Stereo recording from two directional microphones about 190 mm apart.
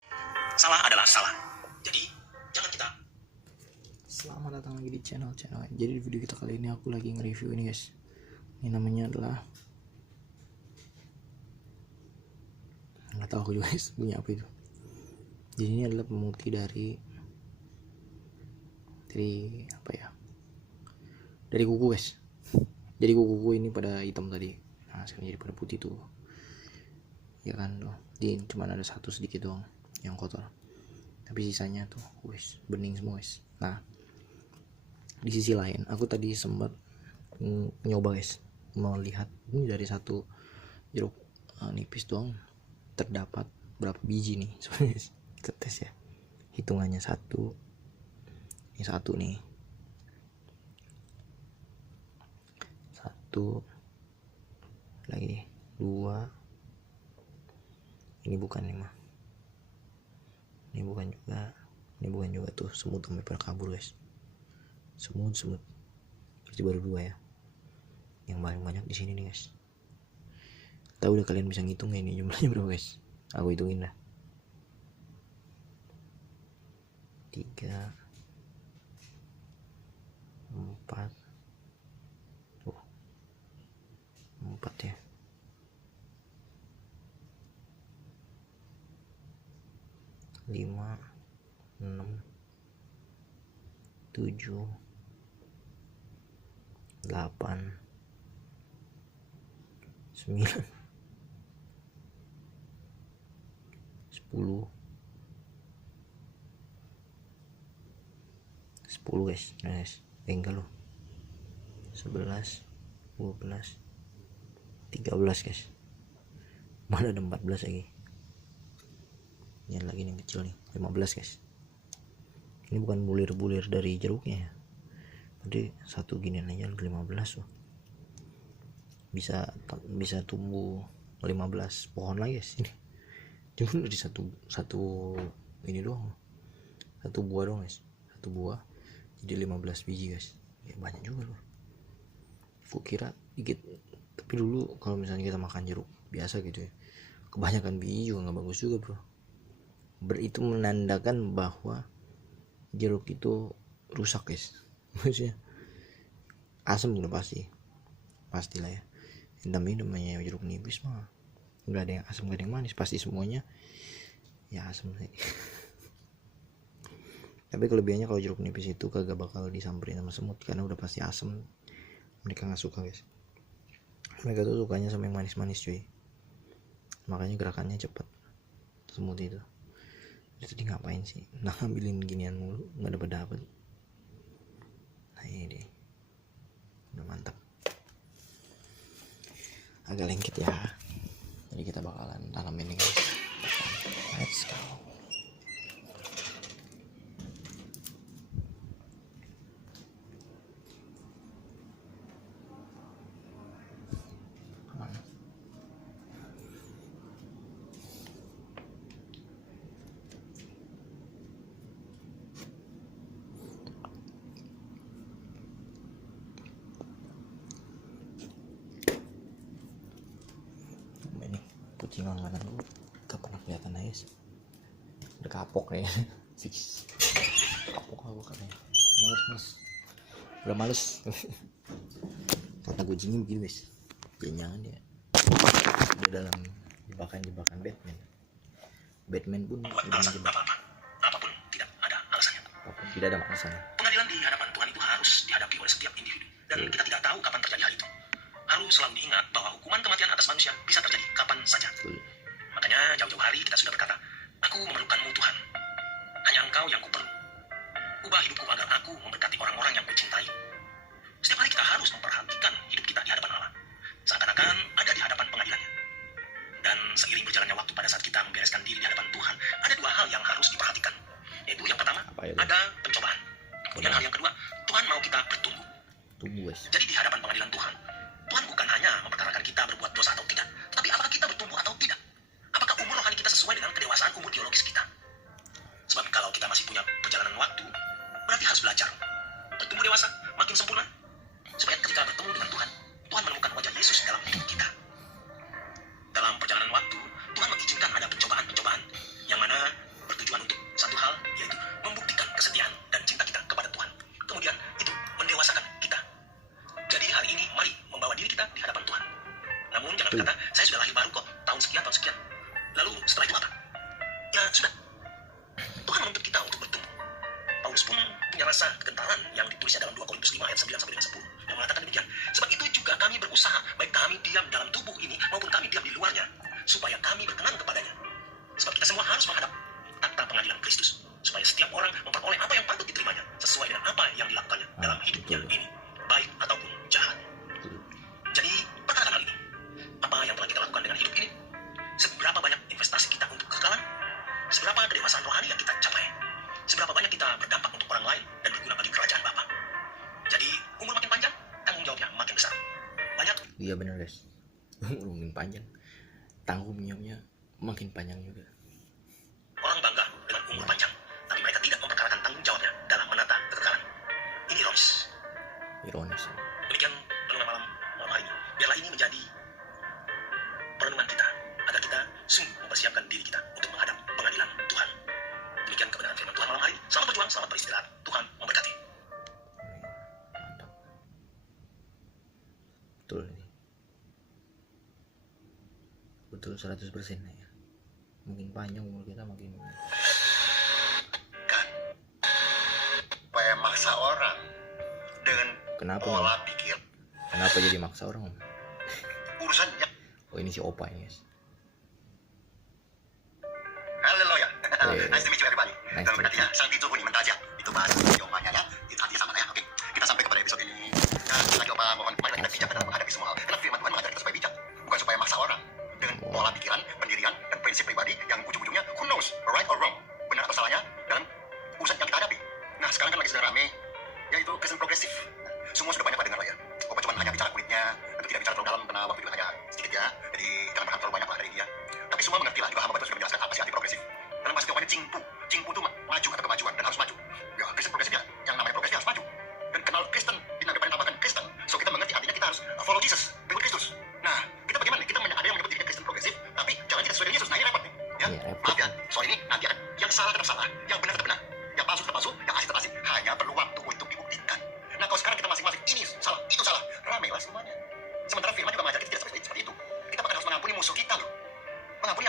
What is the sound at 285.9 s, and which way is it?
Music, 5° right (ahead or behind).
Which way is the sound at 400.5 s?
5° left (ahead or behind).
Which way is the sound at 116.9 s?
15° right (ahead or behind).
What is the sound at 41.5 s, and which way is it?
Speech, 25° right (ahead or behind).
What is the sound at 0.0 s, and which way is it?
Music, 25° right (ahead or behind).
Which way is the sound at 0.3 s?
10° right (ahead or behind).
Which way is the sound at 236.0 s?
Centre (ahead or behind).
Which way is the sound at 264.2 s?
10° right (ahead or behind).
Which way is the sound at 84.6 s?
20° right (ahead or behind).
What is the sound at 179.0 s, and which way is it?
Speech, 20° right (ahead or behind).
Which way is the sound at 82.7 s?
20° right (ahead or behind).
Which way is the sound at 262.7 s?
10° right (ahead or behind).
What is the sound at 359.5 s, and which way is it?
Music, 10° right (ahead or behind).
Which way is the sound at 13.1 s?
25° right (ahead or behind).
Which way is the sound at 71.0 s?
25° right (ahead or behind).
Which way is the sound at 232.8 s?
40° right (ahead or behind).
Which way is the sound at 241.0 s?
10° right (ahead or behind).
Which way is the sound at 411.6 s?
5° right (ahead or behind).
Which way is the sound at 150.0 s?
15° right (ahead or behind).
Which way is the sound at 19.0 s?
20° right (ahead or behind).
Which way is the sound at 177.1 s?
20° right (ahead or behind).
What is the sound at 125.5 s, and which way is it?
Speech, 10° right (ahead or behind).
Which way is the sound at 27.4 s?
25° right (ahead or behind).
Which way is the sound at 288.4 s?
10° right (ahead or behind).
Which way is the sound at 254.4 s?
10° right (ahead or behind).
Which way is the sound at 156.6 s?
20° right (ahead or behind).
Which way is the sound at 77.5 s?
15° right (ahead or behind).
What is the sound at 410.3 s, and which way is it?
Music, 20° right (ahead or behind).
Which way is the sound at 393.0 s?
10° right (ahead or behind).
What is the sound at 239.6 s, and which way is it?
A man's voice, 10° right (ahead or behind).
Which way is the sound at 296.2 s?
10° right (ahead or behind).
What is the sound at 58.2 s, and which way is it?
Speech, 15° right (ahead or behind).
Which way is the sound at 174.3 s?
25° right (ahead or behind).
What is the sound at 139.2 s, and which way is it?
Speech, 20° right (ahead or behind).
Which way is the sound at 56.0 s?
15° right (ahead or behind).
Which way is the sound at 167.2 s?
20° right (ahead or behind).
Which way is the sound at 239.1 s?
Centre (ahead or behind).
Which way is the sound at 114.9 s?
15° right (ahead or behind).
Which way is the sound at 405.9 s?
15° right (ahead or behind).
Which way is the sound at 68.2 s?
25° right (ahead or behind).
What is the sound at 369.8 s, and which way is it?
Music, 10° right (ahead or behind).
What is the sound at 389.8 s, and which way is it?
Music, 10° right (ahead or behind).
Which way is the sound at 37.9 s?
30° right (ahead or behind).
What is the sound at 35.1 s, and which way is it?
Speech, 30° right (ahead or behind).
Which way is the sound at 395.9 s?
10° right (ahead or behind).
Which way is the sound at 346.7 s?
10° right (ahead or behind).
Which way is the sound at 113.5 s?
15° right (ahead or behind).